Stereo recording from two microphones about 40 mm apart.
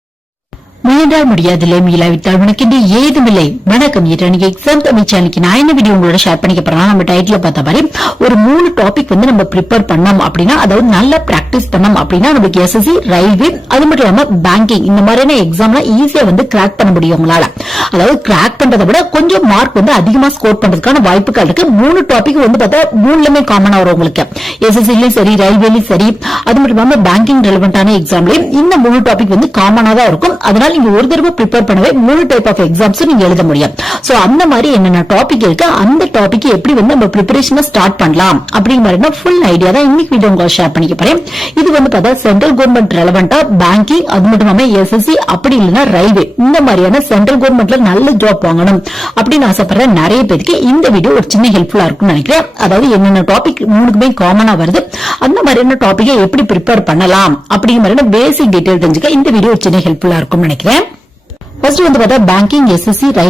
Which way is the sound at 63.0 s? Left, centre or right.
Centre.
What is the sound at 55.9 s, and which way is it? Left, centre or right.
Speech, centre.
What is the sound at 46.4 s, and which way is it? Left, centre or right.
Speech, centre.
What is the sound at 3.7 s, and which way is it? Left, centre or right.
Speech, centre.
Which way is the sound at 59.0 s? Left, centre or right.
Centre.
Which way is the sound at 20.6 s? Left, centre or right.
Centre.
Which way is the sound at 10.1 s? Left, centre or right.
Centre.